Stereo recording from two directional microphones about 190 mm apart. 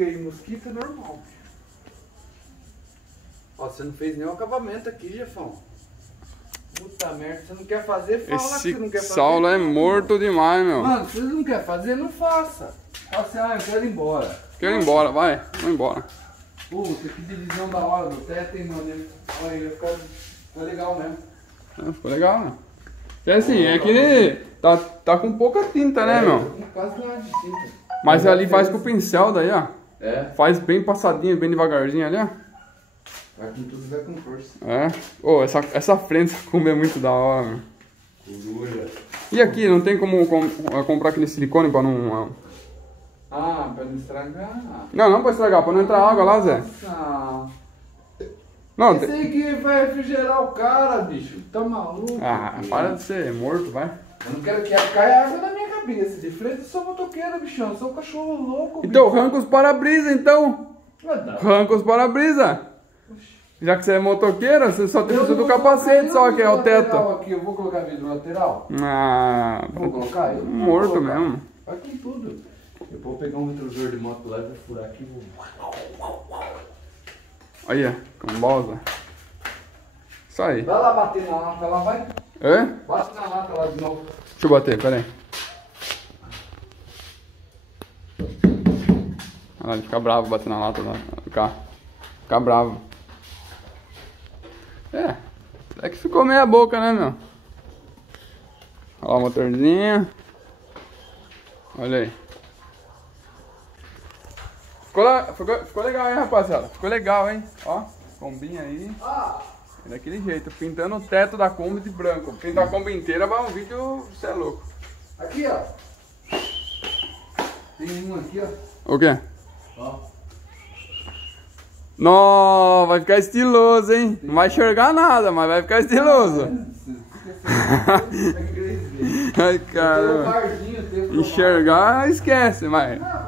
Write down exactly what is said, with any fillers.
E mosquito é normal. Ó, você não fez nenhum acabamento aqui, Jefão. Puta merda, você não quer fazer, fala Esse que você não quer fazer. Esse Saulo é morto demais, meu. Mano, se você não quer fazer, não faça. Fala assim, ah, eu quero ir embora. Quero ir embora, vai, vamos embora. Puta, que divisão da hora do teto, hein, mano. Olha aí, ficou, ficou legal mesmo. É, ficou legal, né? É assim, é que tá, tá com pouca tinta, né, é, meu? Quase nada de tinta. Mas ali faz com o pincel daí, ó. É. Faz bem passadinho, bem devagarzinho ali, ó. Vai com tudo, vai com força. É. Ô, oh, essa, essa frente é muito da hora, meu. Coruja. E aqui, não tem como com, comprar aquele silicone pra não... Ah, pra não estragar? Não, não pra estragar, pra não entrar água lá, Zé. Nossa. Não, esse aí que vai refrigerar o cara, bicho. Tá maluco? Ah, filho. Para de ser morto, vai. Eu não quero que caia água na minha cabeça. De frente eu sou motoqueiro, bichão. Eu sou um cachorro louco, então, bicho. Arranca os para-brisa, então. Arranca os para-brisa. Já que você é motoqueiro, você só tem do capacete, só que é o teto. Aqui, eu vou colocar vidro lateral. Ah, vou colocar? Eu morto colocar. Mesmo. Vai com tudo. Eu vou pegar um retrovisor de moto lá e vou furar aqui e vou... Olha, combosa. Isso aí. Vai lá bater na lata lá, vai. É? Bate na lata lá de novo. Deixa eu bater, pera aí. Ah, ele fica bravo bater na lata lá. Fica, fica bravo. É. É que ficou meia boca, né, meu? Olha o motorzinho. Olha aí. Ficou, ficou, ficou legal, hein, rapaziada? Ficou legal, hein? Ó, combinha aí. É daquele jeito, pintando o teto da Kombi de branco. Pintar a Kombi inteira vai um vídeo, você é louco. Aqui, ó. Tem um aqui, ó. O quê? Ó. Não, vai ficar estiloso, hein? Não vai enxergar nada, mas vai ficar estiloso. Ai, cara. Enxergar, esquece, mas...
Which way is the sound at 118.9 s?
20° left (ahead or behind).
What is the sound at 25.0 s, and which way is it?
Speech, centre (ahead or behind).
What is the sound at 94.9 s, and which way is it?
Speech, 10° right (ahead or behind).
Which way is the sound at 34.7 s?
5° left (ahead or behind).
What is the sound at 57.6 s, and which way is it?
Speech, 5° left (ahead or behind).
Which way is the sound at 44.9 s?
Centre (ahead or behind).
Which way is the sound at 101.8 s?
5° left (ahead or behind).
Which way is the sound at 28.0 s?
10° left (ahead or behind).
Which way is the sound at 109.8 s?
15° right (ahead or behind).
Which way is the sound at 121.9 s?
15° left (ahead or behind).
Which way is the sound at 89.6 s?
10° left (ahead or behind).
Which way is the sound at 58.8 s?
20° right (ahead or behind).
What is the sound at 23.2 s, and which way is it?
Speech, 45° left (ahead or behind).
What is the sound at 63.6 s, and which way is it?
Speech, 10° right (ahead or behind).